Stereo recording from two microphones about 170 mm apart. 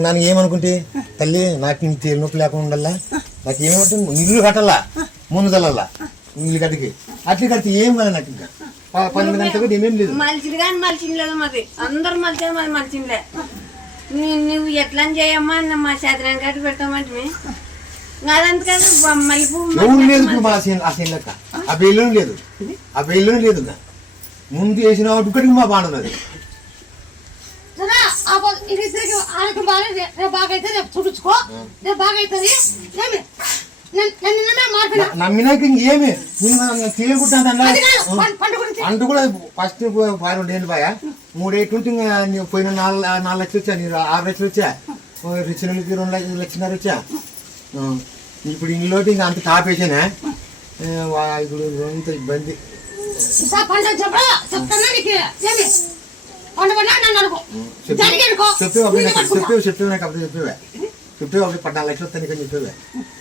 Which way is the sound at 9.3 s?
Centre (ahead or behind).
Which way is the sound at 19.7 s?
10° left (ahead or behind).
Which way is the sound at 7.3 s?
20° left (ahead or behind).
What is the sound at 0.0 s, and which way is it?
Speech, 15° left (ahead or behind).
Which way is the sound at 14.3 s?
10° right (ahead or behind).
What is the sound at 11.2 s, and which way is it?
Speech, centre (ahead or behind).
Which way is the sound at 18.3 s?
5° right (ahead or behind).